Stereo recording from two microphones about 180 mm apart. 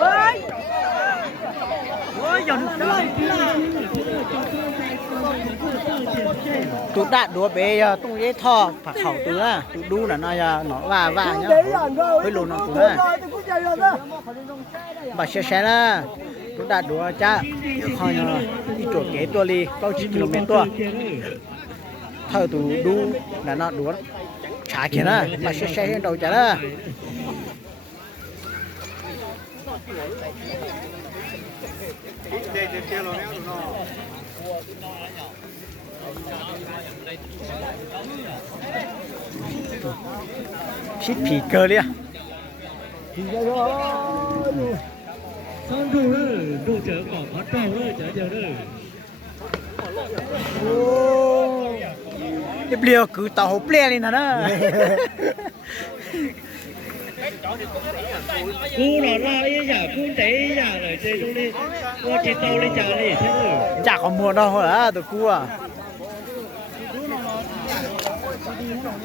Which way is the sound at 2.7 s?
20° left (ahead or behind).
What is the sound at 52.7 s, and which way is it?
Speech, centre (ahead or behind).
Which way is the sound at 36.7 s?
70° right (ahead or behind).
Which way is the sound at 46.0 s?
60° right (ahead or behind).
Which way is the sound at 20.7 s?
65° right (ahead or behind).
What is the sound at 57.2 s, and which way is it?
Speech, 70° right (ahead or behind).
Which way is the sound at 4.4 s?
70° right (ahead or behind).